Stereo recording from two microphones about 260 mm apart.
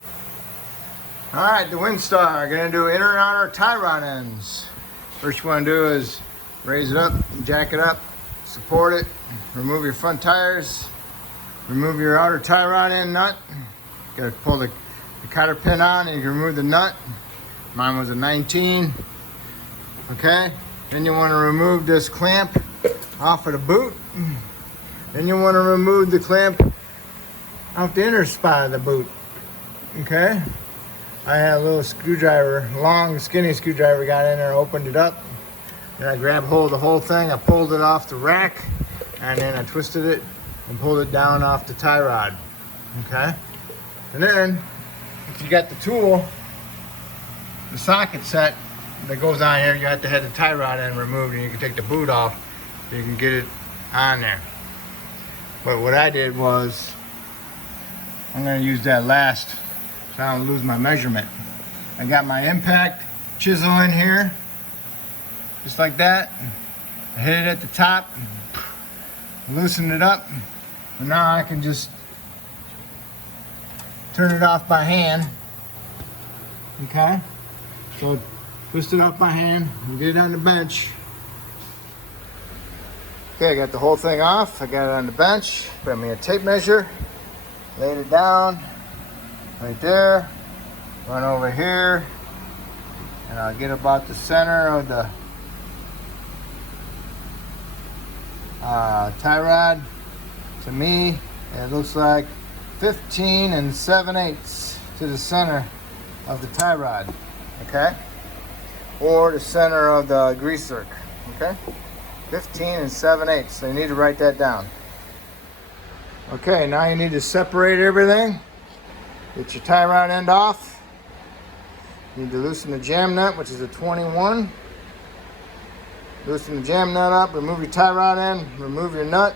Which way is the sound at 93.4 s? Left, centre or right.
Centre.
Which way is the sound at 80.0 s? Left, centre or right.
Right.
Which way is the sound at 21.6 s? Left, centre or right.
Centre.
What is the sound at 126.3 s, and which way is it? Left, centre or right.
Speech, centre.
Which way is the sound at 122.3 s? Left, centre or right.
Centre.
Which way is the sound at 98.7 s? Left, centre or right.
Centre.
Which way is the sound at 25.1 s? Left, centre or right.
Centre.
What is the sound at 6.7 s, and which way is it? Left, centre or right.
Speech, centre.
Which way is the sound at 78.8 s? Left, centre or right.
Right.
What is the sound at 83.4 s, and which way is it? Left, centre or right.
Speech, centre.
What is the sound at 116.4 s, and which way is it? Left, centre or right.
Speech, centre.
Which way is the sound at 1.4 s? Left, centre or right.
Centre.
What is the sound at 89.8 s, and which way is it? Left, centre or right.
Speech, centre.